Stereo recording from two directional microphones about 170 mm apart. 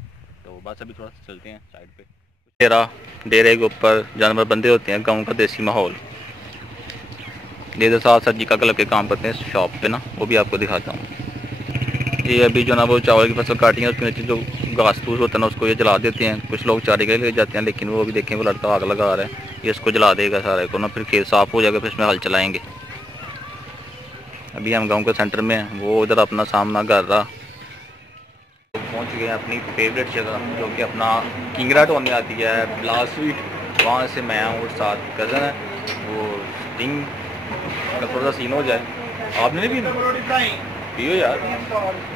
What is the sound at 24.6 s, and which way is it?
Speech, 10° right (ahead or behind).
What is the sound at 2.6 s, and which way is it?
Speech, centre (ahead or behind).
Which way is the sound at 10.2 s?
10° right (ahead or behind).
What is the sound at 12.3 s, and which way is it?
Speech, centre (ahead or behind).